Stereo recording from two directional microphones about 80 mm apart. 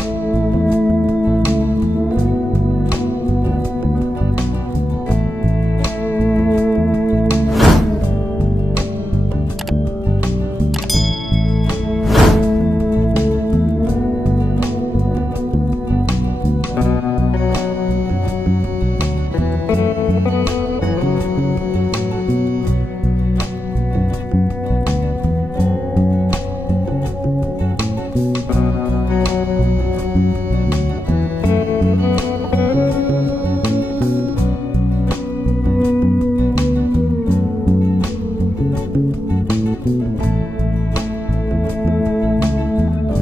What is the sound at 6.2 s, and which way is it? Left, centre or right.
Music, left.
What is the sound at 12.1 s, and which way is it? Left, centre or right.
Music, centre.